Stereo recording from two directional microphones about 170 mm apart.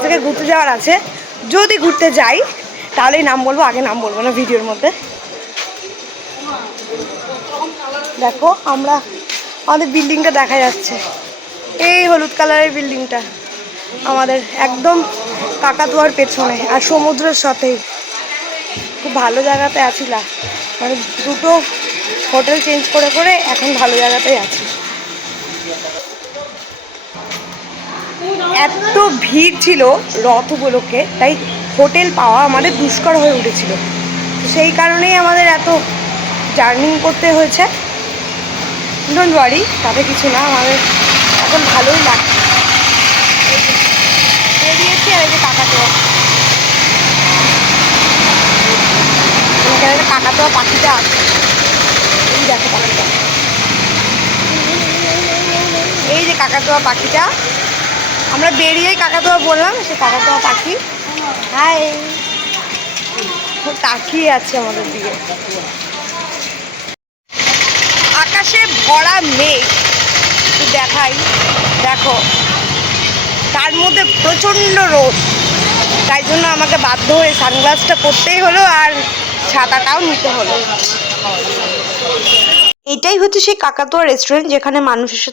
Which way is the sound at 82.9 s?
5° left (ahead or behind).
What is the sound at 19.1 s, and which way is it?
Speech, 10° right (ahead or behind).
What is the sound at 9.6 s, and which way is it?
A child's voice, 20° right (ahead or behind).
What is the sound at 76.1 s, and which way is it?
A woman's voice, 5° right (ahead or behind).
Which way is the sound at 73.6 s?
5° right (ahead or behind).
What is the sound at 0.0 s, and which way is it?
Speech, 10° right (ahead or behind).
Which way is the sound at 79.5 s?
5° right (ahead or behind).